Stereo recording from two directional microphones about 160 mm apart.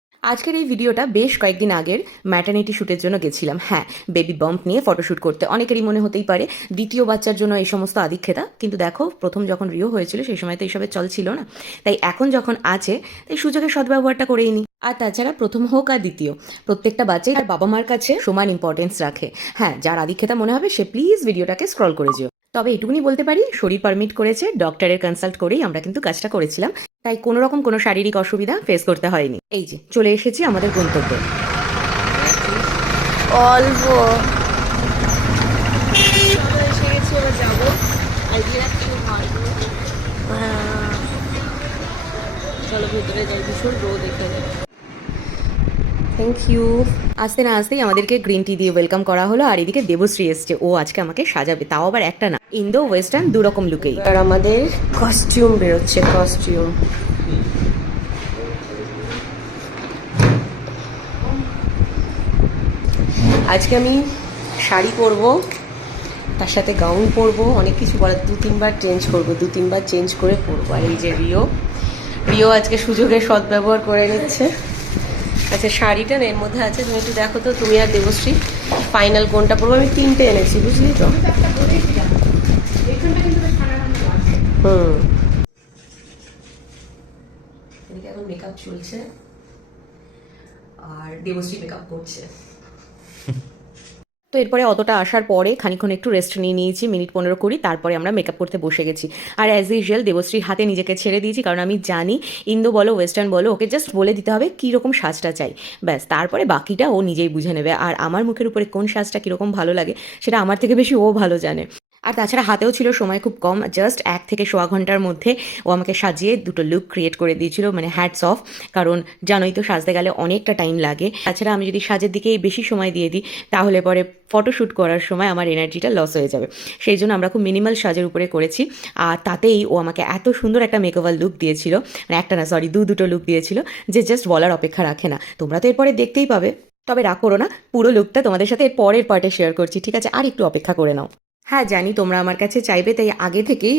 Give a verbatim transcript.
আজকের এই ভিডিওটা বেশ কয়েকদিন আগের ম্যাটারনিটি শ্যুটের জন্য গেছিলাম। হ্যাঁ, বেবি বাম্প নিয়ে ফটোশ্যুট করতে। অনেকেরই মনে হতেই পারে দ্বিতীয় বাচ্চার জন্য এই সমস্ত আদিক্ষেতা, কিন্তু দেখো প্রথম যখন রিও হয়েছিল সেই সময় তো এইসবের চল ছিল না, তাই এখন যখন আছে তাই সুযোগের সদ্ব্যবহারটা করেই নি। আর তাছাড়া প্রথম হোক আর দ্বিতীয়, প্রত্যেকটা বাচ্চাই তার বাবা মার কাছে সমান ইম্পর্টেন্স রাখে। হ্যাঁ, যার আদিক্ষেতা মনে হবে সে প্লিজ ভিডিওটাকে স্ক্রল করে যেও। তবে এটুকুনি বলতে পারি, শরীর পারমিট করেছে, ডক্টরের কনসাল্ট করেই আমরা কিন্তু কাজটা করেছিলাম, তাই কোনো রকম কোনো শারীরিক অসুবিধা ফেস করতে হয়নি। এই যে চলে এসেছি আমাদের গন্তব্যে। অল্প এসে গেছি, এবার যাবো। চলো ভেতরে যাই, ভীষণ রোদ এখানে। Thank you. আসতে না আসতেই আমাদেরকে গ্রিন টি দিয়ে ওয়েলকাম করা হলো। আর এদিকে দেবশ্রী এসছে, ও আজকে আমাকে সাজাবে, তাও আবার একটা না, ইন্দো ওয়েস্টার্ন দুরকম লুকেই। আর আমাদের কস্টিউম বেরোচ্ছে, কস্টিউম। আজকে আমি শাড়ি পরবো, তার সাথে গাউন পরবো, অনেক কিছু পরার, দু তিনবার চেঞ্জ করবো, দু তিনবার চেঞ্জ করে পরবো। আর এই যে রিও রিও আজকে সুযোগের সদ্ব্যবহার করে নিচ্ছে। আচ্ছা, শাড়িটা না এর মধ্যে আছে, তুমি একটু দেখো তো, তুমি আর দেবশ্রী ফাইনাল কোনটা পরবো। আমি তিনটে এনেছি, বুঝলি তো। হুম, এদিকে এখন মেকআপ চলছে আর দেবশ্রী মেকআপ করছে। তো এরপরে অতটা আসার পরে খানিকক্ষণ একটু রেস্ট নিয়ে নিয়েছি, মিনিট পনেরো কুড়ি, তারপরে আমরা মেকআপ করতে বসে গেছি। আর অ্যাজ ইউজুয়াল দেবশ্রীর হাতে নিজেকে ছেড়ে দিয়েছি, কারণ আমি জানি ইন্দো বলো ওয়েস্টার্ন বলো, ওকে জাস্ট বলে দিতে হবে কীরকম সাজটা চাই, ব্যাস, তারপরে বাকিটা ও নিজেই বুঝে নেবে। আর আমার মুখের উপরে কোন সাজটা কীরকম ভালো লাগে সেটা আমার থেকে বেশি ও ভালো জানে। আর তাছাড়া হাতেও ছিল সময় খুব কম, জাস্ট এক থেকে সোয়া ঘন্টার মধ্যে ও আমাকে সাজিয়ে দুটো লুক ক্রিয়েট করে দিয়েছিল, মানে হ্যাটস অফ, কারণ জানোই তো সাজতে গেলে অনেকটা টাইম লাগে। তাছাড়া আমি যদি সাজের দিকে বেশি সময় দিয়ে দিই তাহলে পরে ফটোশ্যুট করার সময় আমার এনার্জিটা লস হয়ে যাবে, সেই জন্য আমরা খুব মিনিমাল সাজের উপরে করেছি। আর তাতেই ও আমাকে এত সুন্দর একটা মেকওভার লুক দিয়েছিল, মানে একটা না সরি দু দুটো লুক দিয়েছিল, যে জাস্ট বলার অপেক্ষা রাখে না। তোমরা তো এরপরে দেখতেই পাবে, তবে রাগ করো না, পুরো লুকটা তোমাদের সাথে এর পরের পার্টে শেয়ার করছি, ঠিক আছে? আর একটু অপেক্ষা করে নাও। হ্যাঁ জানি তোমরা আমার কাছে চাইবে, তাই আগে থেকেই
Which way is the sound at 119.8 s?
15° right (ahead or behind).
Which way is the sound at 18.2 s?
20° right (ahead or behind).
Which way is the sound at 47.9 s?
20° right (ahead or behind).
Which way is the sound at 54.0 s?
20° left (ahead or behind).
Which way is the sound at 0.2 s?
25° right (ahead or behind).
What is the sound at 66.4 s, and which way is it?
Speech, 25° left (ahead or behind).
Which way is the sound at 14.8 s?
30° right (ahead or behind).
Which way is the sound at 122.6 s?
10° right (ahead or behind).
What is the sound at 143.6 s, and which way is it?
Speech, 25° right (ahead or behind).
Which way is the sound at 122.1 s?
45° left (ahead or behind).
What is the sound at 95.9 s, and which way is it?
A woman's voice, 15° right (ahead or behind).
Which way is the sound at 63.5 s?
15° left (ahead or behind).